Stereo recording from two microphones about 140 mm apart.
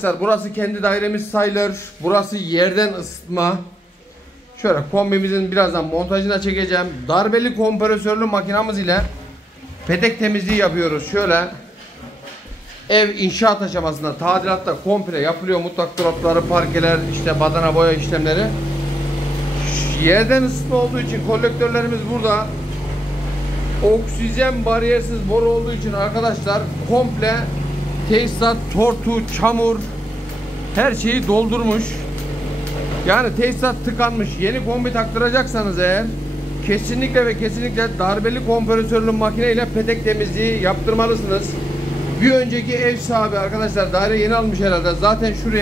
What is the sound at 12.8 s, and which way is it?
A man's voice, 35° left (ahead or behind).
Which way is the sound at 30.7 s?
10° left (ahead or behind).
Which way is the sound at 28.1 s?
35° left (ahead or behind).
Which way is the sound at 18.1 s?
30° left (ahead or behind).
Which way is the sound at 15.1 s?
20° left (ahead or behind).